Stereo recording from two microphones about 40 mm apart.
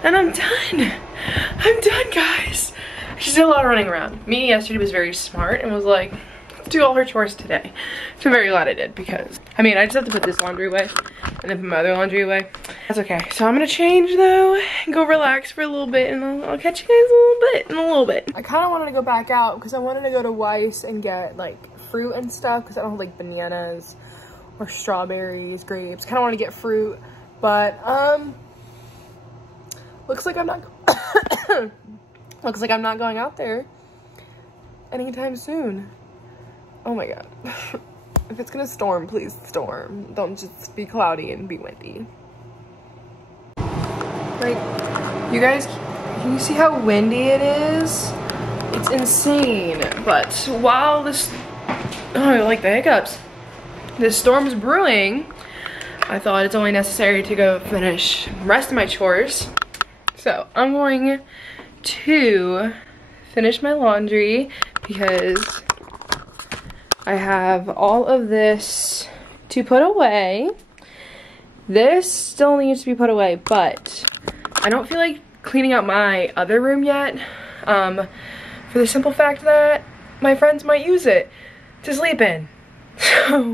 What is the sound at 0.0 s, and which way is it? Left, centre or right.
A woman's voice, centre.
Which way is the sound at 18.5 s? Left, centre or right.
Left.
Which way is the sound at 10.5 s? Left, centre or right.
Centre.